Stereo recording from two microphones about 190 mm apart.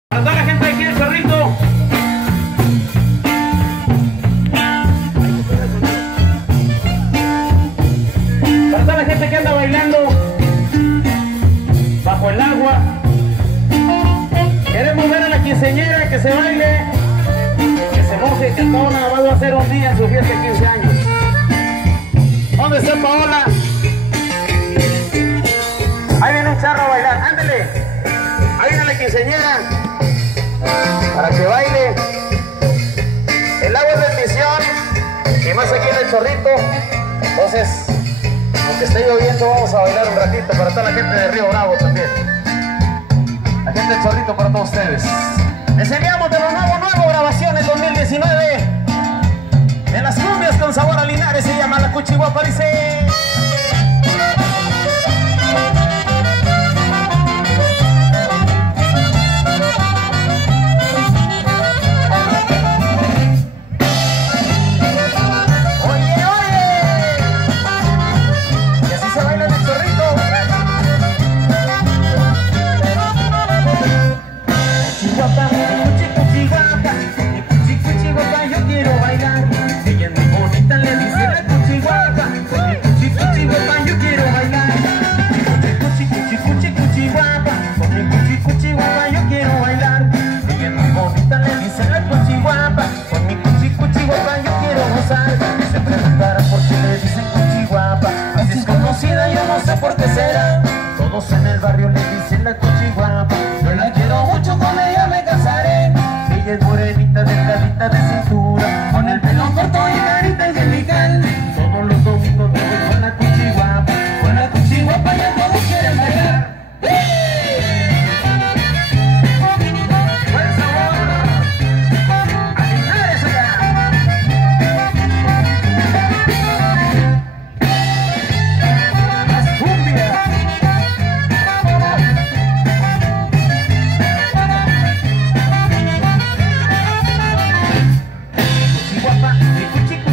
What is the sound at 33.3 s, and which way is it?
Music, 25° right (ahead or behind).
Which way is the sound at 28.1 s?
50° right (ahead or behind).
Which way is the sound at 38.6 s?
30° right (ahead or behind).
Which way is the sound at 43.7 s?
20° right (ahead or behind).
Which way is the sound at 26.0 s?
15° left (ahead or behind).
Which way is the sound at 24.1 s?
40° left (ahead or behind).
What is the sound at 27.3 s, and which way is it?
Music, 30° right (ahead or behind).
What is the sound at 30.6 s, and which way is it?
Music, 10° right (ahead or behind).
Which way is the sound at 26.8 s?
15° right (ahead or behind).